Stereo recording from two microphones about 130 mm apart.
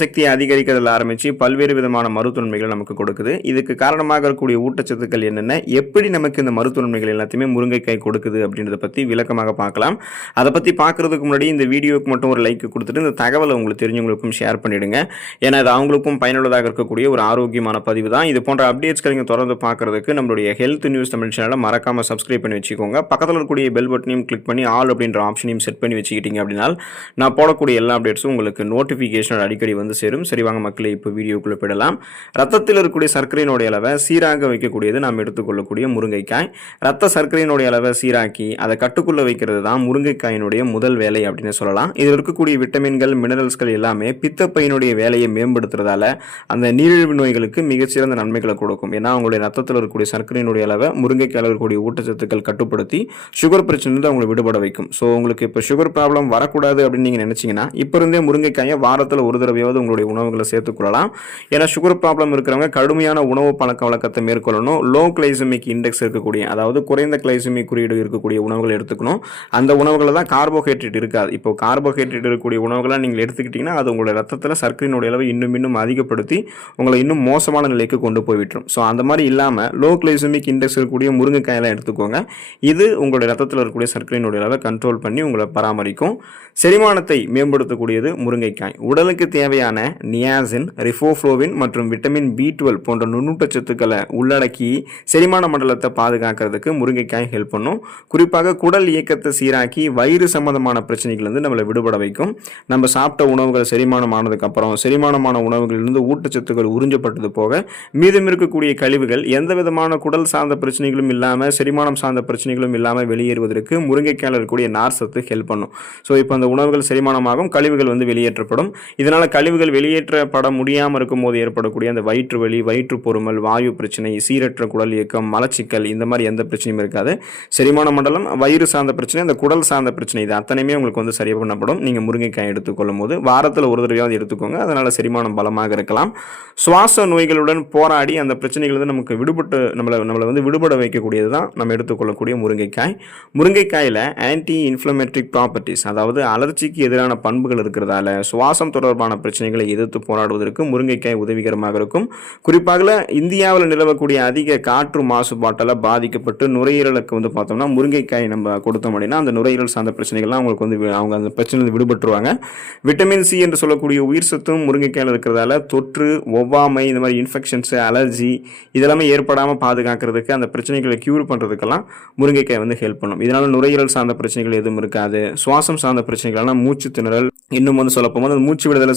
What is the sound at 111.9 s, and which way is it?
A man's voice, 20° left (ahead or behind).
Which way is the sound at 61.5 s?
20° left (ahead or behind).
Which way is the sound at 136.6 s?
15° left (ahead or behind).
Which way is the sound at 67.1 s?
25° left (ahead or behind).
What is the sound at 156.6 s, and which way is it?
A man's voice, 30° left (ahead or behind).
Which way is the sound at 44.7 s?
30° left (ahead or behind).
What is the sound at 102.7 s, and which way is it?
Speech, 40° left (ahead or behind).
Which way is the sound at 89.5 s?
25° left (ahead or behind).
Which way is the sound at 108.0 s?
15° left (ahead or behind).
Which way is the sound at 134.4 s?
20° left (ahead or behind).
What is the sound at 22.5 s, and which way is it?
A man's voice, 10° left (ahead or behind).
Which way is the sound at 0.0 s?
15° left (ahead or behind).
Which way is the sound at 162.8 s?
20° left (ahead or behind).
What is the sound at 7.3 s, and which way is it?
Speech, 5° left (ahead or behind).